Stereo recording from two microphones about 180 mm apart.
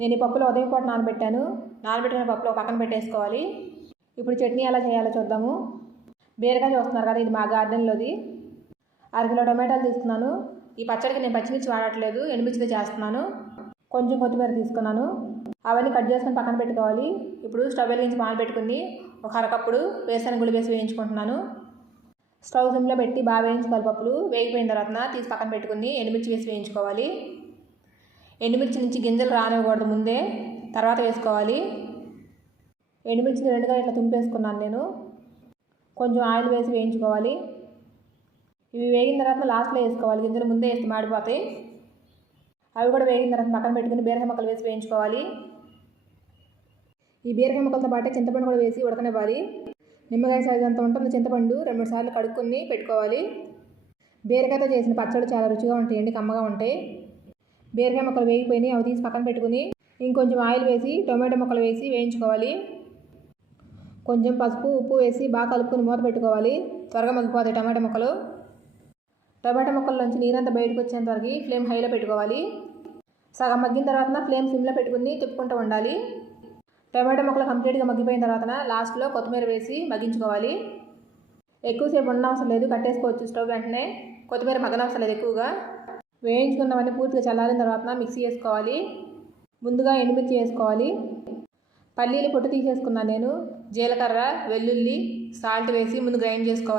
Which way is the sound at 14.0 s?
15° right (ahead or behind).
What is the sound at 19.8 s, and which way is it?
A woman's voice, 15° right (ahead or behind).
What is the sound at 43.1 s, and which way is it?
A woman's voice, 15° left (ahead or behind).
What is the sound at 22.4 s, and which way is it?
A woman's voice, 15° right (ahead or behind).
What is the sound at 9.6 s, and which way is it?
A woman's voice, 15° right (ahead or behind).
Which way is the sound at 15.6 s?
15° left (ahead or behind).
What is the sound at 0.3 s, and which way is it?
A woman's voice, 10° left (ahead or behind).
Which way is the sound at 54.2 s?
20° right (ahead or behind).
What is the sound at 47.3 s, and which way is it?
A woman's voice, 20° right (ahead or behind).